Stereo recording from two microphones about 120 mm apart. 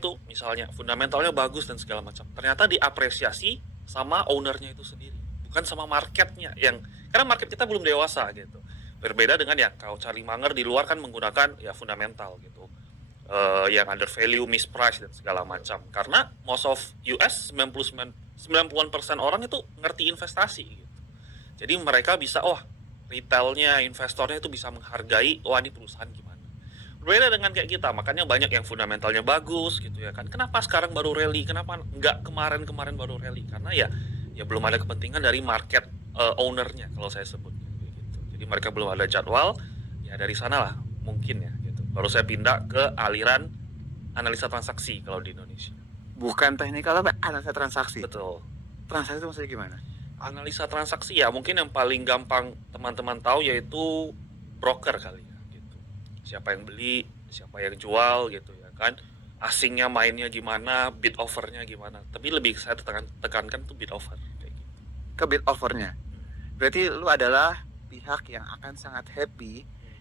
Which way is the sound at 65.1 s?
20° right (ahead or behind).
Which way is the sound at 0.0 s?
20° right (ahead or behind).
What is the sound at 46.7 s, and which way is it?
Speech, 20° right (ahead or behind).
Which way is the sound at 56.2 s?
20° right (ahead or behind).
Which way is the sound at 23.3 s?
25° right (ahead or behind).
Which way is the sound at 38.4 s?
20° right (ahead or behind).